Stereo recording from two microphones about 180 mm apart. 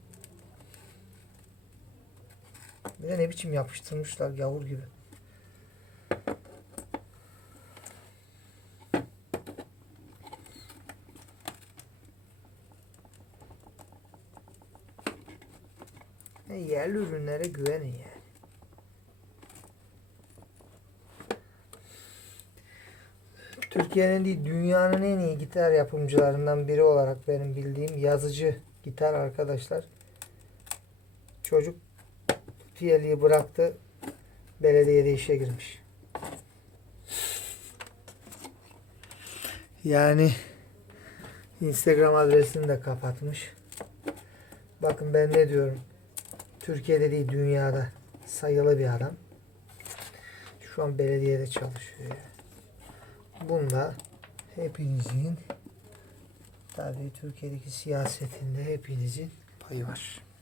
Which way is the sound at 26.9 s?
65° left (ahead or behind).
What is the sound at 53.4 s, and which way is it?
Speech, 90° left.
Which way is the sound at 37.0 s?
85° left.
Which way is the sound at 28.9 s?
70° left (ahead or behind).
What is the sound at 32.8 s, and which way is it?
Speech, 70° left (ahead or behind).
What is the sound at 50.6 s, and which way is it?
Speech, 80° left.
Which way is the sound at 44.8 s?
70° left (ahead or behind).